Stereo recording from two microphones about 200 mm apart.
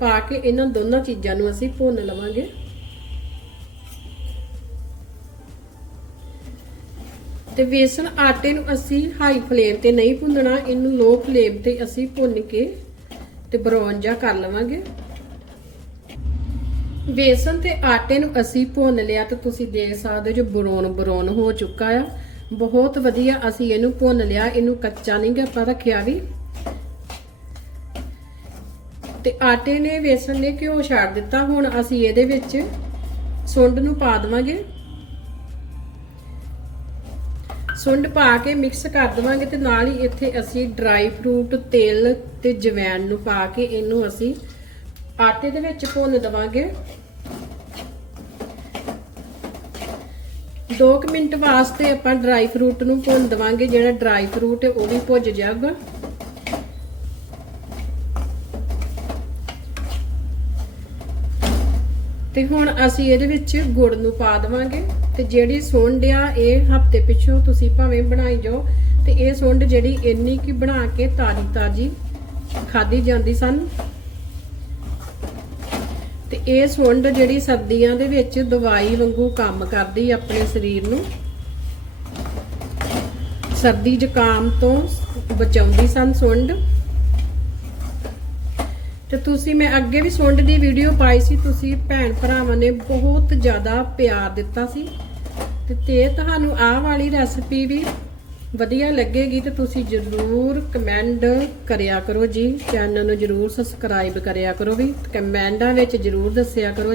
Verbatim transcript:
ਪਾ ਕੇ ਇਹਨਾਂ ਦੋਨਾਂ ਚੀਜ਼ਾਂ ਨੂੰ ਅਸੀਂ ਭੁੰਨ ਲਵਾਂਗੇ। ਤੇ बेसन आटे ਨੂੰ ਅਸੀਂ ਹਾਈ ਫਲੇਮ ਤੇ ਨਹੀਂ ਭੁੰਨਣਾ, ਇਹਨੂੰ ਲੋ ਫਲੇਮ ਤੇ ਅਸੀਂ ਭੁੰਨ ਕੇ ਤੇ ਬਰਾਊਨ ਜਿਹਾ ਕਰ ਲਵਾਂਗੇ। बेसन ਤੇ ਆਟੇ ਨੂੰ ਅਸੀਂ ਭੁੰਨ ਲਿਆ ਤੇ ਤੁਸੀਂ ਦੇਖ ਸਕਦੇ ਜੋ ਬਰਾਊਨ ਬਰਾਊਨ ਹੋ ਚੁੱਕਾ ਆ। ਬਹੁਤ ਵਧੀਆ ਅਸੀਂ ਇਹਨੂੰ ਭੁੰਨ ਲਿਆ, ਇਹਨੂੰ ਕੱਚਾ ਨਹੀਂ ਗਾ ਆਪਾਂ ਰੱਖਿਆ ਵੀ। ਤੇ ਆਟੇ ਨੇ बेसन ਨੇ ਘਿਓ ਛੱਡ ਦਿੱਤਾ। ਹੁਣ ਅਸੀਂ ਇਹਦੇ ਵਿੱਚ ਸੁੰਡ ਨੂੰ ਪਾ ਦੇਵਾਂਗੇ। ਸੁੰਡ ਪਾ ਕੇ ਮਿਕਸ ਕਰ ਦੇਵਾਂਗੇ ਤੇ ਨਾਲ ਹੀ ਇੱਥੇ ਅਸੀਂ ਡਰਾਈ ਫਰੂਟ, ਤੇਲ ਤੇ ਜਵੈਣ ਨੂੰ ਪਾ ਕੇ ਇਹਨੂੰ ਅਸੀਂ ਆਟੇ ਦੇ ਵਿੱਚ ਭੁੰਨ ਦੇਵਾਂਗੇ। दो मिनट वास्ते ਆਪਾਂ ਡਰਾਈ ਫਰੂਟ ਨੂੰ ਭੁੰਨ ਦੇਵਾਂਗੇ। ਜਿਹੜਾ ਡਰਾਈ ਫਰੂਟ ਹੈ ਉਹ ਵੀ ਭੁੱਜ ਜਾਊਗਾ। ਤੇ ਹੁਣ ਅਸੀਂ ਇਹਦੇ ਵਿੱਚ ਗੁੜ ਨੂੰ ਪਾ ਦੇਵਾਂਗੇ। ਤੇ ਜਿਹੜੀ ਸੁੰਡ ਆ ਇਹ ਹਫਤੇ ਪਿੱਛੋਂ ਤੁਸੀਂ ਭਾਵੇਂ ਬਣਾਈ ਜਾਓ ਤੇ ਇਹ ਸੁੰਡ ਜਿਹੜੀ ਇੰਨੀ ਕੀ ਬਣਾ ਕੇ ਤਾਜੀ ਤਾਜੀ ਖਾਦੀ ਜਾਂਦੀ ਸਨ। ਤੇ ਇਹ ਸੁੰਡ ਜਿਹੜੀ ਸਰਦੀਆਂ ਦੇ ਵਿੱਚ ਦਵਾਈ ਵਾਂਗੂ ਕੰਮ ਕਰਦੀ ਆਪਣੇ ਸਰੀਰ ਨੂੰ, ਸਰਦੀ ਜ਼ੁਕਾਮ ਤੋਂ ਬਚਾਉਂਦੀ ਸਨ ਸੁੰਡ। ਤੇ ਤੁਸੀਂ ਮੈਂ ਅੱਗੇ ਵੀ ਸੁੰਡ ਦੀ ਵੀਡੀਓ ਪਾਈ ਸੀ, ਤੁਸੀਂ ਭੈਣ ਭਰਾਵਾਂ ਨੇ ਬਹੁਤ ਜ਼ਿਆਦਾ ਪਿਆਰ ਦਿੱਤਾ ਸੀ। ਤੇ ਤੇ ਤੁਹਾਨੂੰ ਆਹ ਵਾਲੀ ਰੈਸਪੀ ਵੀ ਵਧੀਆ ਲੱਗੇਗੀ ਤੇ ਤੁਸੀਂ ਜਰੂਰ ਕਮੈਂਟ ਕਰਿਆ ਕਰੋ ਜੀ। ਚੈਨਲ ਨੂੰ ਜਰੂਰ ਸਬਸਕ੍ਰਾਈਬ ਕਰਿਆ ਕਰੋ ਵੀ, ਕਮੈਂਟਾਂ ਵਿੱਚ ਜਰੂਰ ਦੱਸਿਆ ਕਰੋ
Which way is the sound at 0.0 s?
50° right (ahead or behind).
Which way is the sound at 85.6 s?
50° right (ahead or behind).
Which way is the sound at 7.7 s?
45° right (ahead or behind).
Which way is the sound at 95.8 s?
55° right (ahead or behind).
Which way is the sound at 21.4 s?
50° right (ahead or behind).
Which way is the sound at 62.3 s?
50° right (ahead or behind).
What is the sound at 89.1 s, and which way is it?
A woman's voice, 50° right (ahead or behind).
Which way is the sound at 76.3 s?
50° right (ahead or behind).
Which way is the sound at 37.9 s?
55° right (ahead or behind).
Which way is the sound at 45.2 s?
60° right (ahead or behind).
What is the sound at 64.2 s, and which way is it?
A woman's voice, 55° right (ahead or behind).